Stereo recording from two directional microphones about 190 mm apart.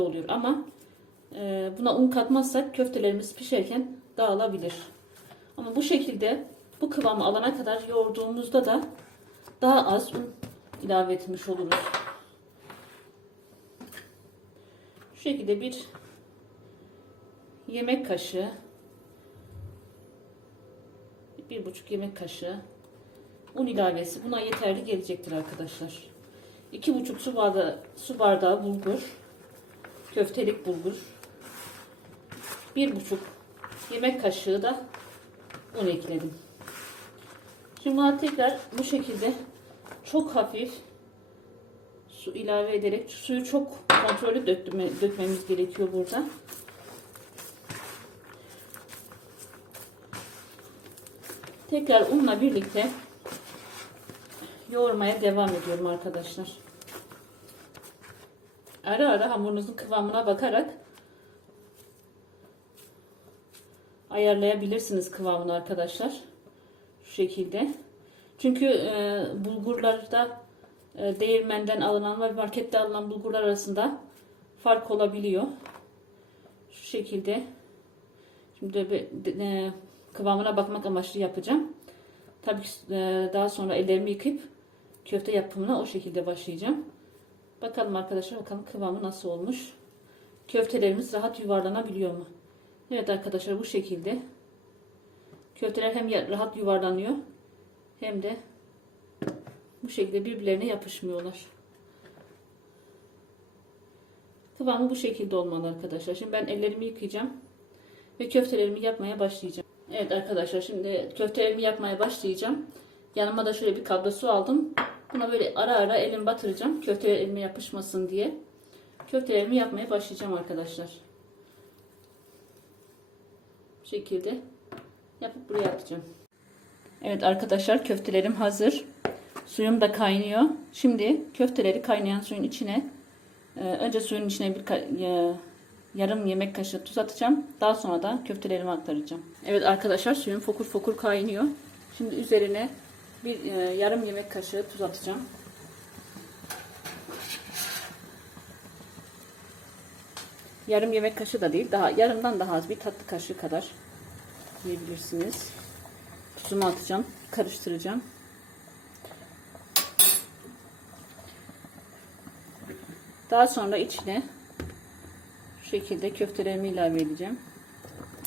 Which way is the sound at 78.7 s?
30° right (ahead or behind).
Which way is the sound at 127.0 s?
Centre (ahead or behind).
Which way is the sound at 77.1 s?
30° right (ahead or behind).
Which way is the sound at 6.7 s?
30° right (ahead or behind).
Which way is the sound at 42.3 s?
35° right (ahead or behind).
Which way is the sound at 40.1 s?
30° right (ahead or behind).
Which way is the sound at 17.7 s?
35° right (ahead or behind).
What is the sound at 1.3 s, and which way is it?
Speech, 30° right (ahead or behind).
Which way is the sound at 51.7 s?
25° right (ahead or behind).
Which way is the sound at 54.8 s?
20° right (ahead or behind).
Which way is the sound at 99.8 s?
30° right (ahead or behind).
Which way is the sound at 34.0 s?
30° right (ahead or behind).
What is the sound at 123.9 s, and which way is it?
A woman's voice, 30° right (ahead or behind).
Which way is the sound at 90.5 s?
30° right (ahead or behind).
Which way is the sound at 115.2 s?
25° right (ahead or behind).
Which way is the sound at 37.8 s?
25° right (ahead or behind).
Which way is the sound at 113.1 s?
25° right (ahead or behind).